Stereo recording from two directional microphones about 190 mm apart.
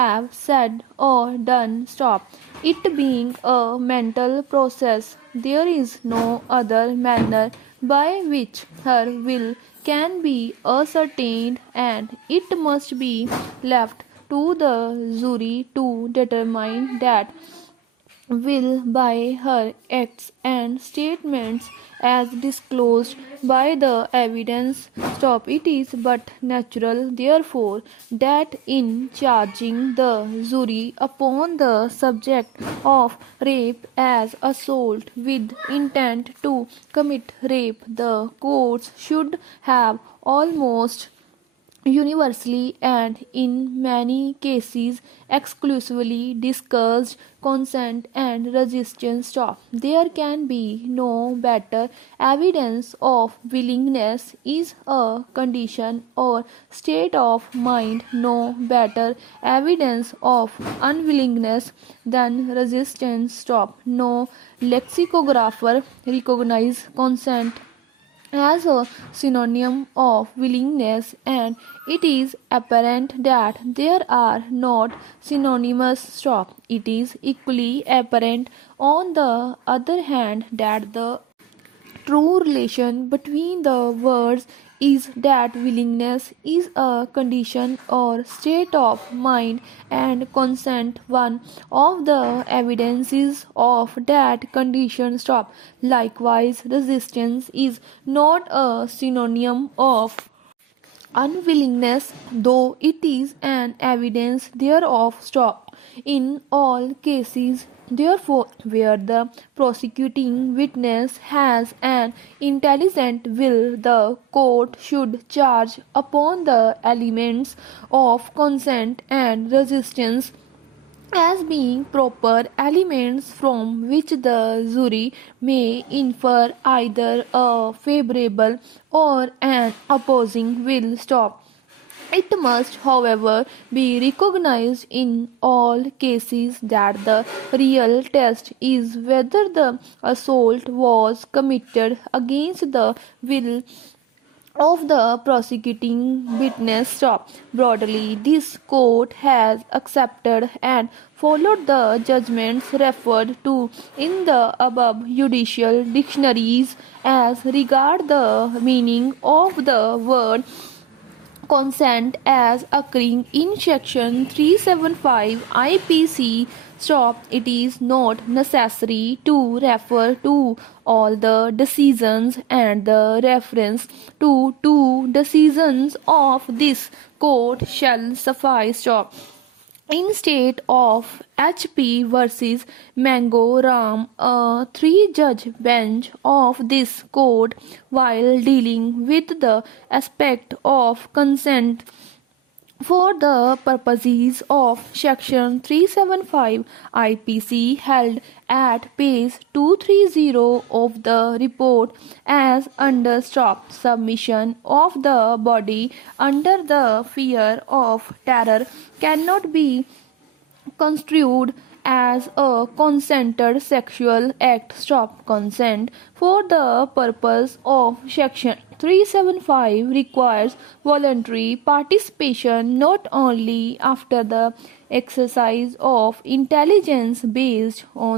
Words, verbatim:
have, said, or done. Stop. It being a mental process, there is no other manner by which her will can be ascertained, and it must be left to the jury to determine that will by her acts and statements as disclosed by the evidence. Stop. It is but natural, therefore, that in charging the jury upon the subject of rape as assault with intent to commit rape, the courts should have almost universally and in many cases exclusively discussed consent and resistance. Stop. There can be no better evidence of willingness is a condition or state of mind, no better evidence of unwillingness than resistance. Stop. No lexicographer recognizes consent as a synonym of willingness, and it is apparent that there are not synonymous. Stop. It is equally apparent, on the other hand, that the true relation between the words is that willingness is a condition or state of mind, and consent one of the evidences of that condition. Stop. Likewise, resistance is not a synonym of unwillingness, though it is an evidence thereof. Stop. In all cases, therefore, where the prosecuting witness has an intelligent will, the court should charge upon the elements of consent and resistance as being proper elements from which the jury may infer either a favorable or an opposing will. Stop. It must, however, be recognized in all cases that the real test is whether the assault was committed against the will of the prosecuting witness. Stop. Broadly, this court has accepted and followed the judgments referred to in the above judicial dictionaries as regard the meaning of the word consent as occurring in section three seventy-five I P C. Stop. It is not necessary to refer to all the decisions, and the reference to two decisions of this court shall suffice. Stop. In state of H P versus Mango Ram, a three-judge bench of this court, while dealing with the aspect of consent for the purposes of section three seventy-five I P C, held at page two thirty of the report as under. Stop. Submission of the body under the fear of terror cannot be construed as a consented sexual act. Stop. Consent for the purpose of section three seventy-five requires voluntary participation not only after the exercise of intelligence based on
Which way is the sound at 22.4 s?
30° right (ahead or behind).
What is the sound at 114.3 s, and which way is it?
A woman's voice, 40° right (ahead or behind).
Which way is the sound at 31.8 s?
60° right (ahead or behind).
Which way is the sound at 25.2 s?
50° right (ahead or behind).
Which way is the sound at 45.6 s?
35° right (ahead or behind).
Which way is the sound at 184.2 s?
50° right (ahead or behind).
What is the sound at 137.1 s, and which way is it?
A woman's voice, 40° right (ahead or behind).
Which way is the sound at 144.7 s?
40° right (ahead or behind).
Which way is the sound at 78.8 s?
40° right (ahead or behind).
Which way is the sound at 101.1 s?
40° right (ahead or behind).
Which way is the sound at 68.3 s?
50° right (ahead or behind).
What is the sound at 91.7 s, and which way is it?
A woman's voice, 40° right (ahead or behind).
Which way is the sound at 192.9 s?
45° right (ahead or behind).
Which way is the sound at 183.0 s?
50° right (ahead or behind).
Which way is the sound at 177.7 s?
55° right (ahead or behind).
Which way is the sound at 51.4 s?
40° right (ahead or behind).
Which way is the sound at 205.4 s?
45° right (ahead or behind).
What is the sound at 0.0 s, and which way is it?
A woman's voice, 40° right (ahead or behind).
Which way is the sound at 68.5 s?
40° right (ahead or behind).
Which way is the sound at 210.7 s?
50° right (ahead or behind).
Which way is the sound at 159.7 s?
45° right (ahead or behind).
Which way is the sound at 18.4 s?
40° right (ahead or behind).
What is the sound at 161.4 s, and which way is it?
A woman's voice, 45° right (ahead or behind).